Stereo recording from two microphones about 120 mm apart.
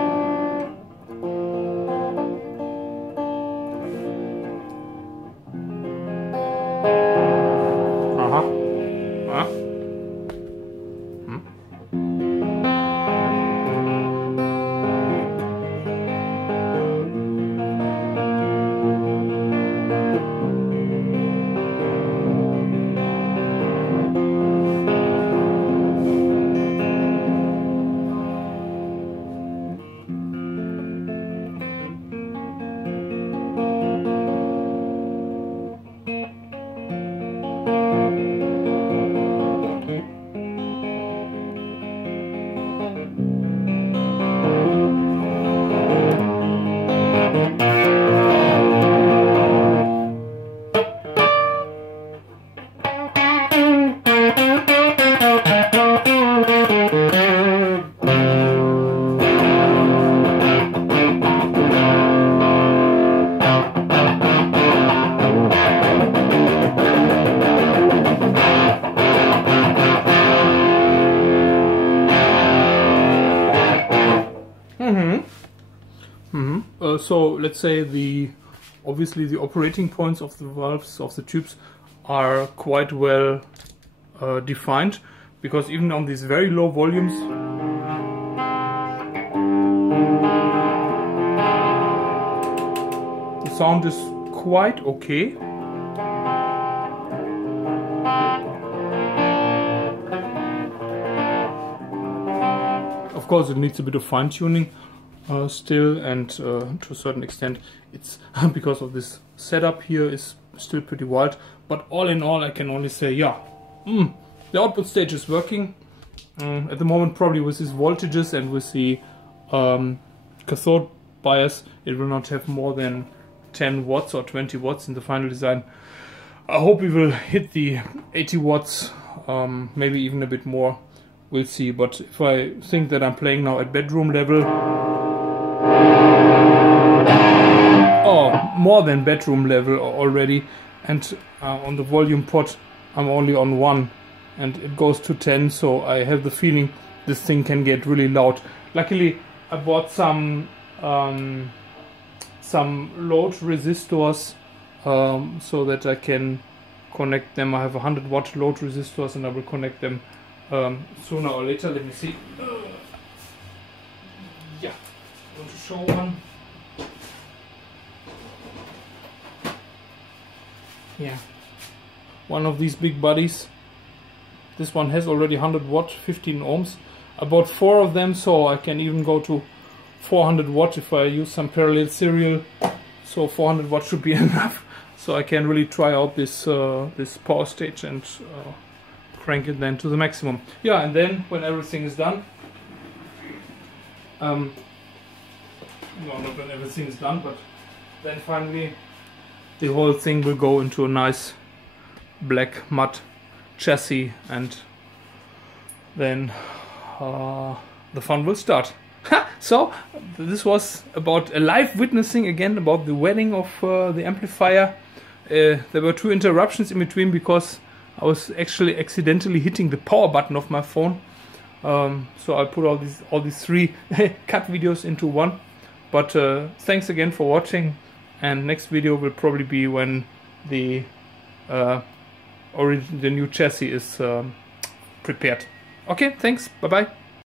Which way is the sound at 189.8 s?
5° left (ahead or behind).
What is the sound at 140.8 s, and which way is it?
Speech, 30° right (ahead or behind).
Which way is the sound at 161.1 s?
25° left (ahead or behind).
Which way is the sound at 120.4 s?
70° left (ahead or behind).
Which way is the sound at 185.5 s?
15° left (ahead or behind).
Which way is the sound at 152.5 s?
25° right (ahead or behind).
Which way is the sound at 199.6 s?
35° left (ahead or behind).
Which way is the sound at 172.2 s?
30° left (ahead or behind).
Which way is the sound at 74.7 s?
15° left (ahead or behind).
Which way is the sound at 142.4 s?
30° right (ahead or behind).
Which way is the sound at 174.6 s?
40° left (ahead or behind).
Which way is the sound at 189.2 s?
5° left (ahead or behind).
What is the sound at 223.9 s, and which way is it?
Speech, 10° right (ahead or behind).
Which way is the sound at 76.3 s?
30° left (ahead or behind).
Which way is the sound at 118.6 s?
45° left (ahead or behind).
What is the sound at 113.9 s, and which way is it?
Speech, 55° left (ahead or behind).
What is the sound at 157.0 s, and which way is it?
Speech, 10° right (ahead or behind).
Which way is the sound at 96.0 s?
25° left (ahead or behind).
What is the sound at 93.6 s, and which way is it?
Speech, 30° right (ahead or behind).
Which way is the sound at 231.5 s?
15° right (ahead or behind).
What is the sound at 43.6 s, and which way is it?
Music, 35° left (ahead or behind).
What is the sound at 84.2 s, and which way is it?
Speech, 15° left (ahead or behind).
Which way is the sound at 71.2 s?
35° left (ahead or behind).